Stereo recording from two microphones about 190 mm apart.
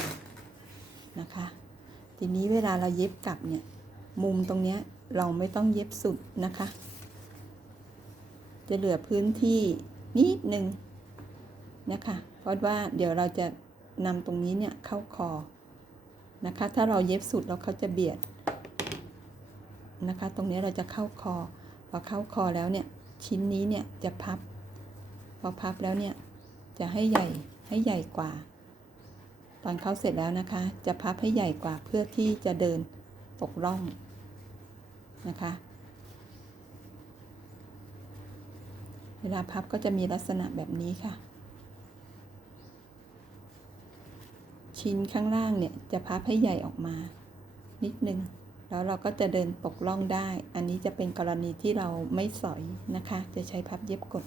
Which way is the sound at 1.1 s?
25° right (ahead or behind).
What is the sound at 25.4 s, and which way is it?
A woman's voice, 25° right (ahead or behind).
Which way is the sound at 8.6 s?
25° right (ahead or behind).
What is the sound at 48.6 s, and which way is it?
Speech, 25° right (ahead or behind).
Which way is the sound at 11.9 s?
25° right (ahead or behind).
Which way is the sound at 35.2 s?
25° right (ahead or behind).